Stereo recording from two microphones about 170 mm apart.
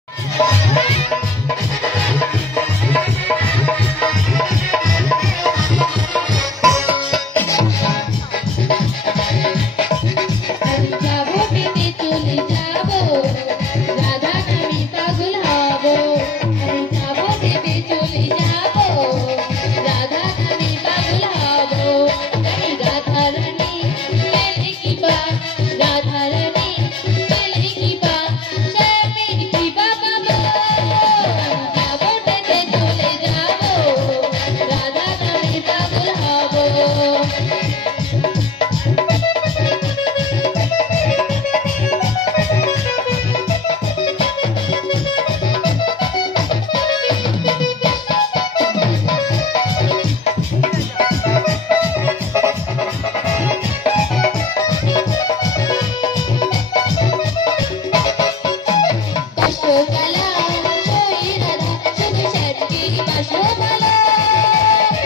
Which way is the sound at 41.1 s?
45° left (ahead or behind).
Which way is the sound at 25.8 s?
30° left (ahead or behind).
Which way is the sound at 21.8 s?
30° left (ahead or behind).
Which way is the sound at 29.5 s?
30° left (ahead or behind).